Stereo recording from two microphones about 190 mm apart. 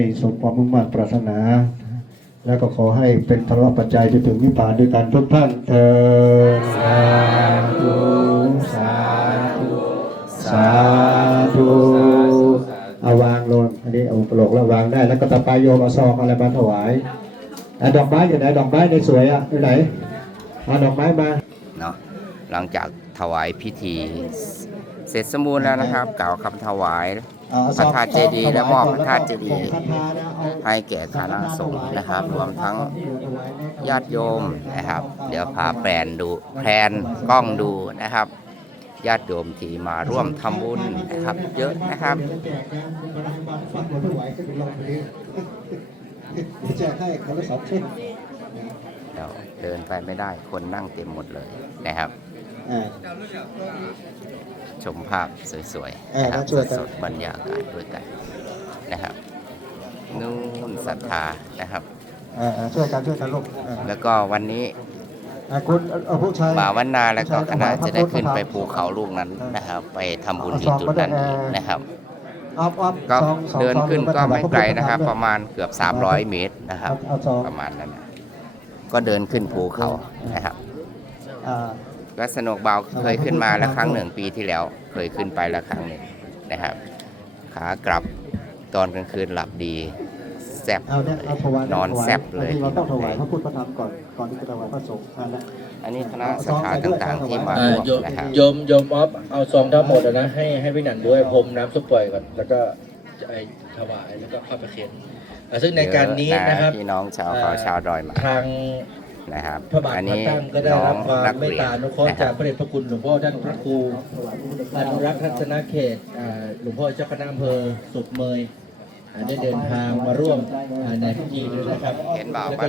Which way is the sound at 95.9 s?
Centre (ahead or behind).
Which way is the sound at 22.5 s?
Centre (ahead or behind).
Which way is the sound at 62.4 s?
Centre (ahead or behind).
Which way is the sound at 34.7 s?
Centre (ahead or behind).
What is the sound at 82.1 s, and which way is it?
Speech, 10° left (ahead or behind).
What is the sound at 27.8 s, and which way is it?
Speech, 15° left (ahead or behind).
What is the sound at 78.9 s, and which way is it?
Speech, 20° left (ahead or behind).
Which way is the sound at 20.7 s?
15° right (ahead or behind).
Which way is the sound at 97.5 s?
10° right (ahead or behind).